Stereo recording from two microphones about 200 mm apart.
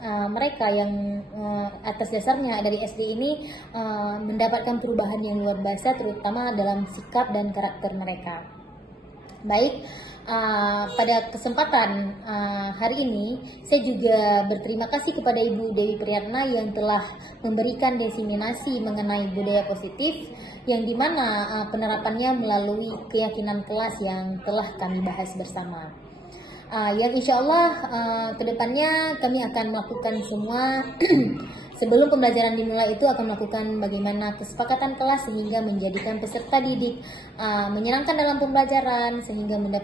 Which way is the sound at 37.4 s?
25° left (ahead or behind).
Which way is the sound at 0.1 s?
20° left (ahead or behind).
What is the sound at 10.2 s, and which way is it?
A woman's voice, 20° left (ahead or behind).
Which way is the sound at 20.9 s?
20° left (ahead or behind).